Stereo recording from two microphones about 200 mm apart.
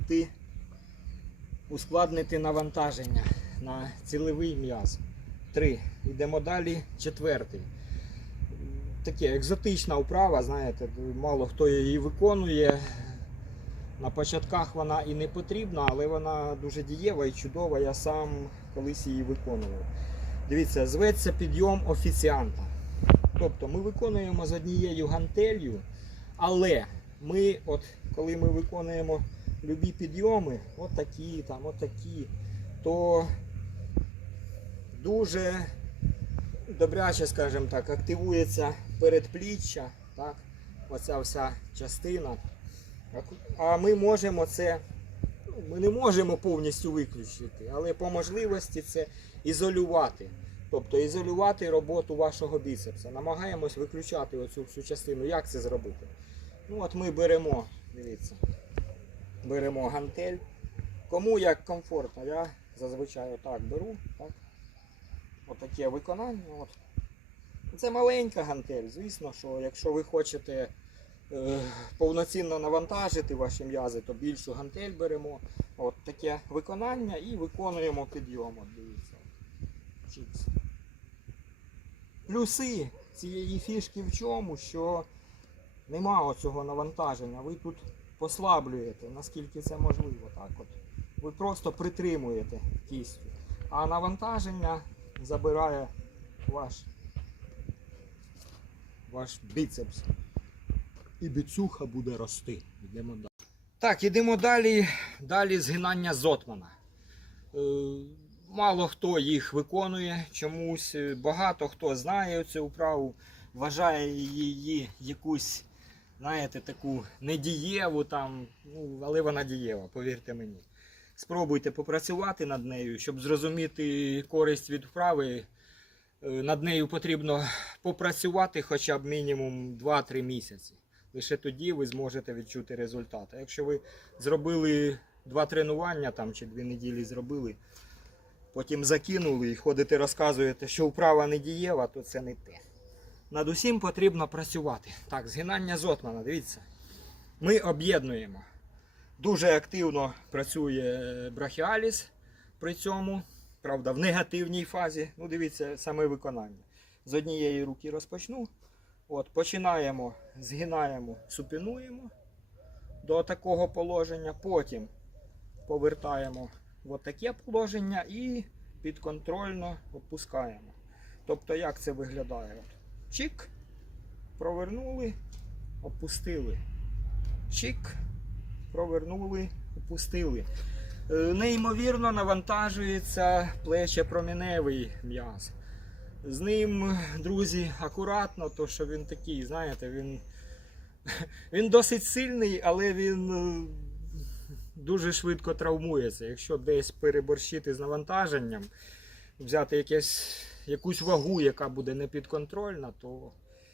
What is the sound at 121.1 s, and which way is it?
Speech, 15° right (ahead or behind).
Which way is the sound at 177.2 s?
10° right (ahead or behind).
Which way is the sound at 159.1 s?
10° right (ahead or behind).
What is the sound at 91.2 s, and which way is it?
Speech, 20° left (ahead or behind).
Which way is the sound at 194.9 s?
10° right (ahead or behind).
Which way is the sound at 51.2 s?
10° left (ahead or behind).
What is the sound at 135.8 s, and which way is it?
Speech, 10° right (ahead or behind).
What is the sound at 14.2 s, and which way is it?
Speech, 10° left (ahead or behind).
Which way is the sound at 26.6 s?
10° left (ahead or behind).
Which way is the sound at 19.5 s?
5° left (ahead or behind).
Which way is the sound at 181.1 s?
10° right (ahead or behind).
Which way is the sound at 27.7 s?
25° left (ahead or behind).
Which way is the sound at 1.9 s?
10° left (ahead or behind).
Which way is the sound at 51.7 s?
25° left (ahead or behind).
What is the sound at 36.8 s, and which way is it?
Speech, 10° left (ahead or behind).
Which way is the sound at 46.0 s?
10° left (ahead or behind).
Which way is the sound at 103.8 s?
Centre (ahead or behind).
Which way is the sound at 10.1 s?
20° left (ahead or behind).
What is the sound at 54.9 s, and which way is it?
Speech, 20° left (ahead or behind).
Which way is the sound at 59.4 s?
20° left (ahead or behind).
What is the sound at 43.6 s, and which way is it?
Speech, 15° left (ahead or behind).